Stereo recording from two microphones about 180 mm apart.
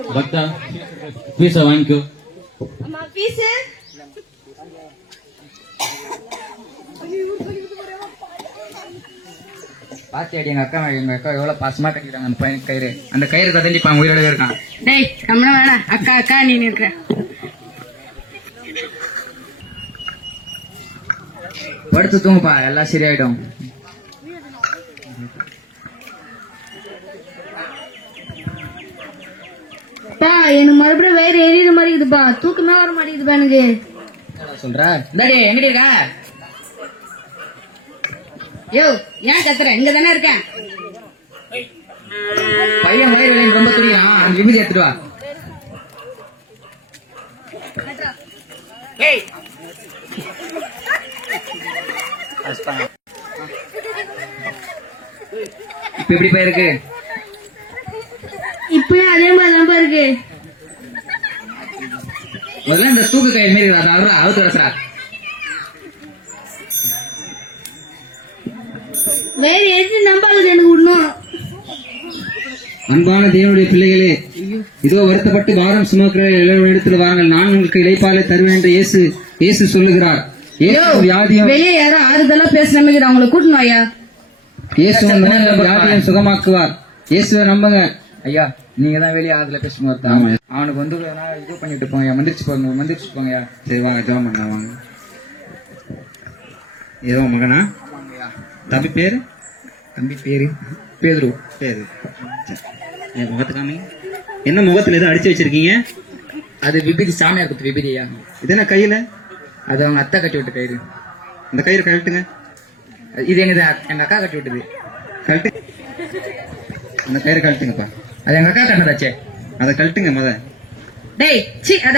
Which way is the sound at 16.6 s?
40° left (ahead or behind).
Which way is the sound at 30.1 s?
30° left (ahead or behind).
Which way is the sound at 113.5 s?
40° left (ahead or behind).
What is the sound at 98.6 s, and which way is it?
A man's voice, 40° left (ahead or behind).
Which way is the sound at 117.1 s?
40° left (ahead or behind).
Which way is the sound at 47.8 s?
30° left (ahead or behind).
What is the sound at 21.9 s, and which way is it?
A woman's voice, 30° left (ahead or behind).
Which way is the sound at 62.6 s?
30° left (ahead or behind).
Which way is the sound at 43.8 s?
30° left (ahead or behind).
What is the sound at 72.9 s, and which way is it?
Speech, 35° left (ahead or behind).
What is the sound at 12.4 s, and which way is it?
A man's voice, 30° left (ahead or behind).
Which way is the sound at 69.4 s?
30° left (ahead or behind).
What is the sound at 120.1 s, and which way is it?
A man's voice, 45° left (ahead or behind).